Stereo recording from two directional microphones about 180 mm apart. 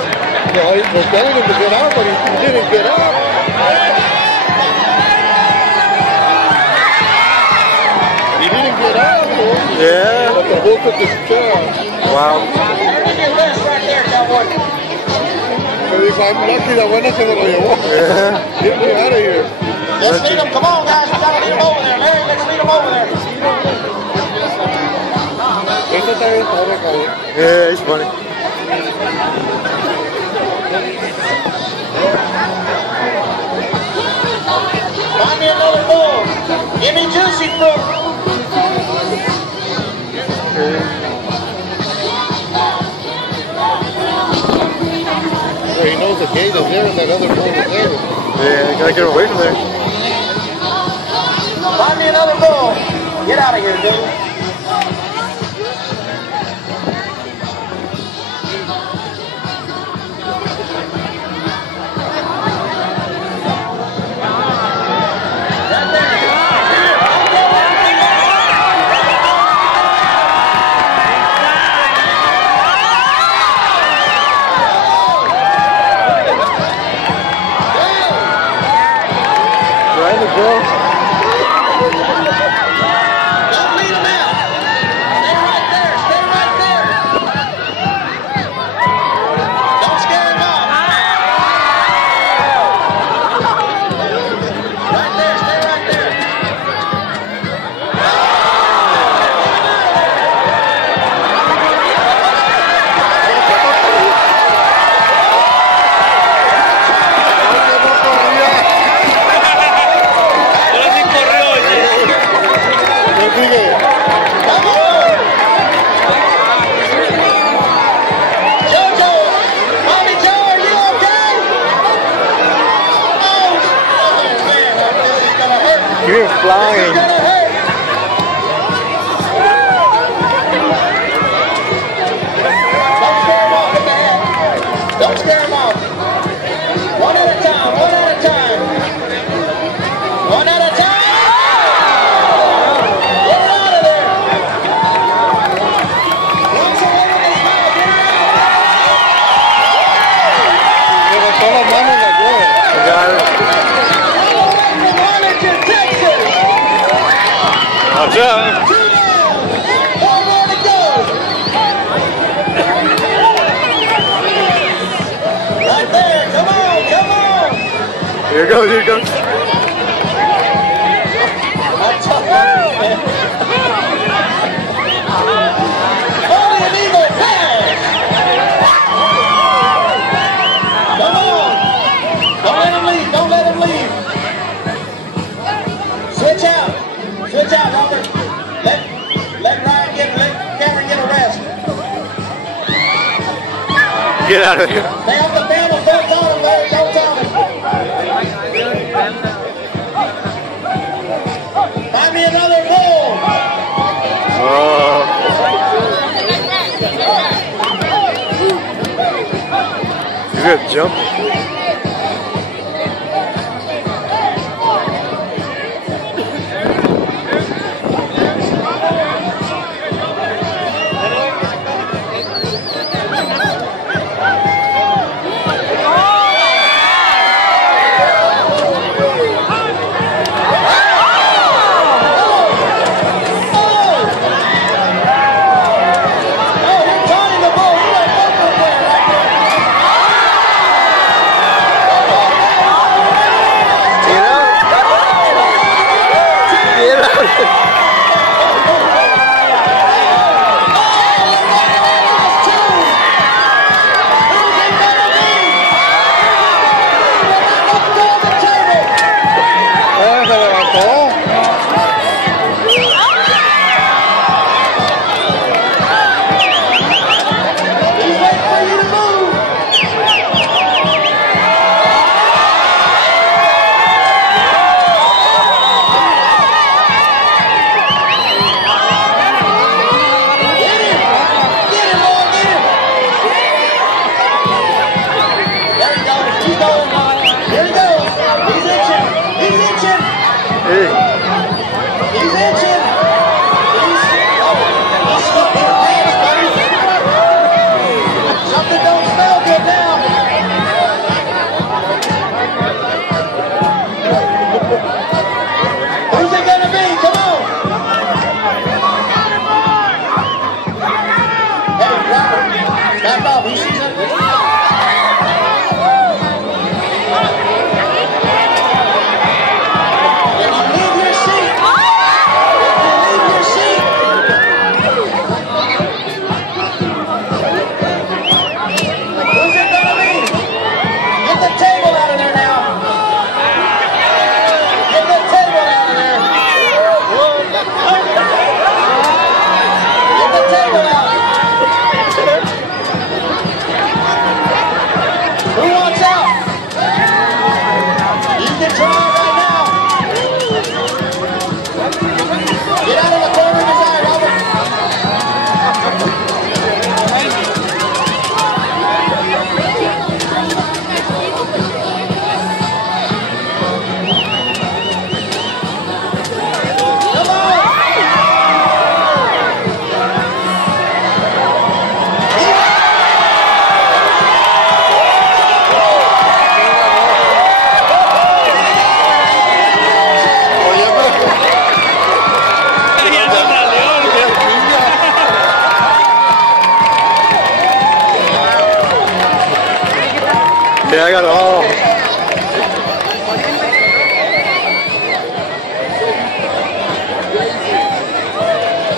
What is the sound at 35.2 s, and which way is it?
Music, 30° left (ahead or behind).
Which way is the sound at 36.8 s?
30° left (ahead or behind).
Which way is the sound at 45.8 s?
40° left (ahead or behind).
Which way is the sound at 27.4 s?
20° left (ahead or behind).